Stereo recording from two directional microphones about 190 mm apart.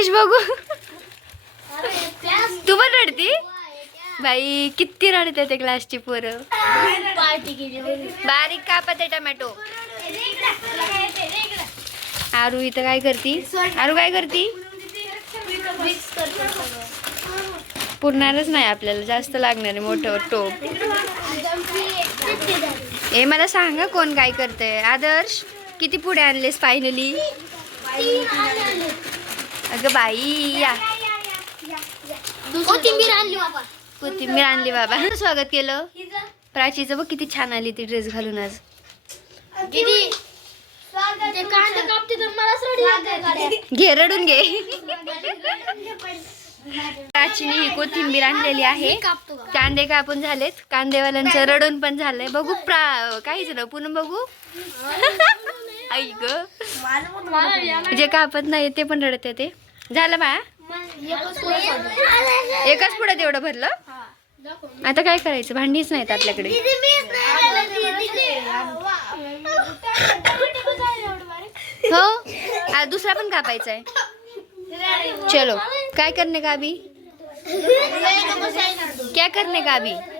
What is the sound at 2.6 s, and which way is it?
A woman's voice, 5° right (ahead or behind).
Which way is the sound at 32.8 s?
25° right (ahead or behind).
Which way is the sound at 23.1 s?
20° right (ahead or behind).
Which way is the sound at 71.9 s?
20° right (ahead or behind).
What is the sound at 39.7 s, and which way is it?
A child's voice, 60° right (ahead or behind).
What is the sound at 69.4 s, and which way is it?
A child's voice, 70° right (ahead or behind).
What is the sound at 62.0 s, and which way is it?
A child's voice, 30° left (ahead or behind).